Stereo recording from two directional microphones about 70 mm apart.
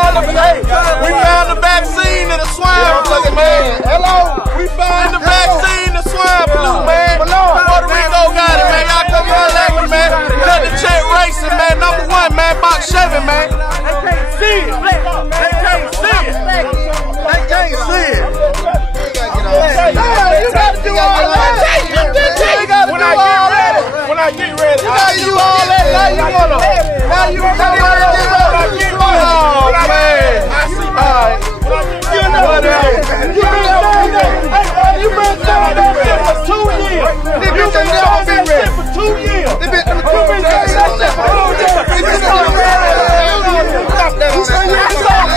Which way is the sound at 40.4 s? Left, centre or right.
Centre.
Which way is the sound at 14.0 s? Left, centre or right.
Left.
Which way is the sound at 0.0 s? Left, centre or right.
Centre.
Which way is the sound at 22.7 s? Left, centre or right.
Centre.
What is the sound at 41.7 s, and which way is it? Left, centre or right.
Music, right.